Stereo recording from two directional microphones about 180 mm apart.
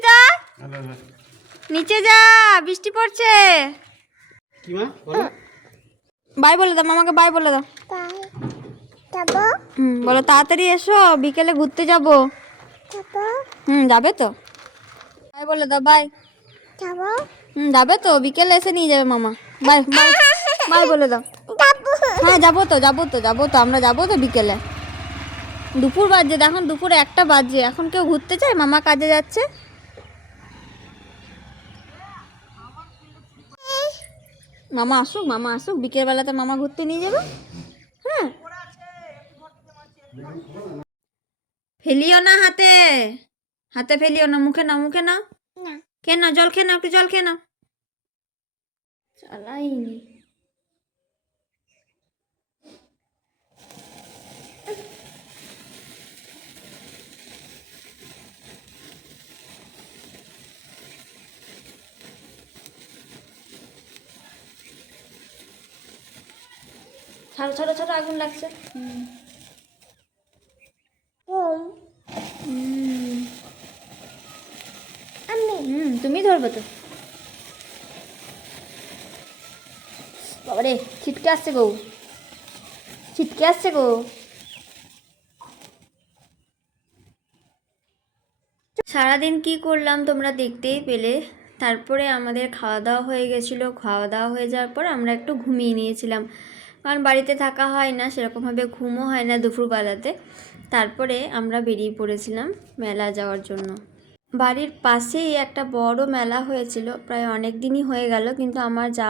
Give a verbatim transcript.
নিচে যা, বৃষ্টি পড়ছে। কি মা বলো? বাই বলে দাও মামাকে, বাই বলে দাও। বাই যাবো। হুম বলো তাড়াতাড়ি এসো, বিকেলে ঘুরতে যাবো। যাবো। হুম যাবে তো? বাই বলে দাও, বাই। যাবো। হুম যাবে তো, বিকেলে এসে নিয়ে যাবে মামা। বাই বাই বাই বলে দাও। যাবো। হ্যাঁ যাবো তো, যাবো তো, যাবো তো, আমরা যাবো তো বিকেলে। দুপুর বাজছে, এখন দুপুরে একটা বাজছে, এখন কেউ ঘুরতে চায়? মামা কাজে যাচ্ছে। মামা আসুক, মামা আসুক, বিকেলবেলাতে মামা ঘুরতে নিয়ে যাবে। হ্যাঁ ফেলিও না হাতে, হাতে ফেলিও না, মুখে নাও, মুখে নাও। কেন জল খেয়ে নাও, একটু জল খেয়ে নাও। চালাইনি ছাড়ো ছাড়ো ছাড়ো, আগুন লাগছে। তুমি ধরবে তো? বাবারে ছিটকে আসছে গো, ছিটকে আসছে গো। সারাদিন কি করলাম তোমরা দেখতেই পেলে। তারপরে আমাদের খাওয়া দাওয়া হয়ে গেছিলো। খাওয়া দাওয়া হয়ে যাওয়ার পর আমরা একটু ঘুমিয়ে নিয়েছিলাম, কারণ বাড়িতে থাকা হয় না, সেরকমভাবে ঘুমও হয় না দুপুরবেলাতে। তারপরে আমরা বেরিয়ে পড়েছিলাম মেলা যাওয়ার জন্য। বাড়ির পাশেই একটা বড় মেলা হয়েছিল, প্রায় অনেক দিনই হয়ে গেল, কিন্তু আমার যাওয়া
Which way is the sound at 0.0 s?
5° right (ahead or behind).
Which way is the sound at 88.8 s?
40° right (ahead or behind).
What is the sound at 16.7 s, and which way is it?
A woman's voice, 5° left (ahead or behind).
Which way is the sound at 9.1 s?
15° left (ahead or behind).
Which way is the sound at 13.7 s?
35° left (ahead or behind).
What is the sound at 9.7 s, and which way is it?
Speech, 40° left (ahead or behind).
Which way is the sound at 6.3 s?
30° left (ahead or behind).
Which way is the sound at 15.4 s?
25° left (ahead or behind).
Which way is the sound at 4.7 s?
20° left (ahead or behind).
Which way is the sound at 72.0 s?
20° right (ahead or behind).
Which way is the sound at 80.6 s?
15° left (ahead or behind).